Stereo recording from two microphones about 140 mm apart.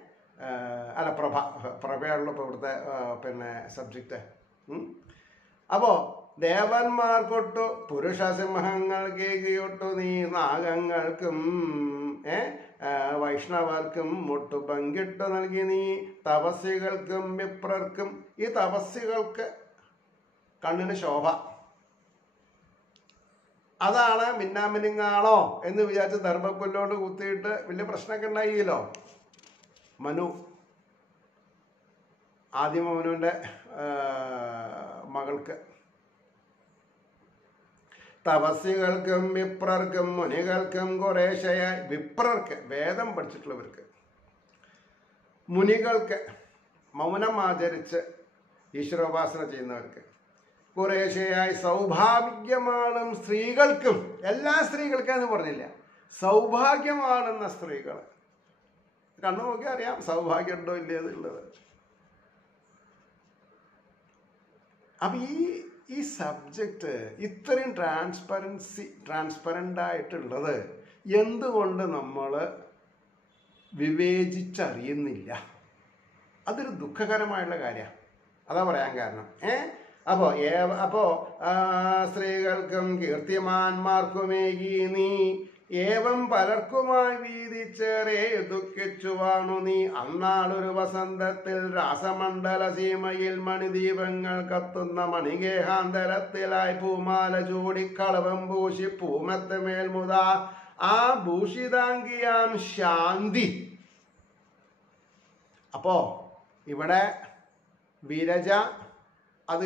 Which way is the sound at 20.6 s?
5° left (ahead or behind).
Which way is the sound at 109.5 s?
5° left (ahead or behind).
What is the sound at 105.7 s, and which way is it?
Speech, 5° left (ahead or behind).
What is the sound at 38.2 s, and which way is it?
Speech, 10° left (ahead or behind).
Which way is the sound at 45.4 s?
10° left (ahead or behind).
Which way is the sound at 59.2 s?
10° left (ahead or behind).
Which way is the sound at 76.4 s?
10° left (ahead or behind).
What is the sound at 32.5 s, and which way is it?
A man's voice, 10° left (ahead or behind).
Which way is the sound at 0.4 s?
10° left (ahead or behind).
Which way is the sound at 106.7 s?
10° left (ahead or behind).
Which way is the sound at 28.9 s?
35° left (ahead or behind).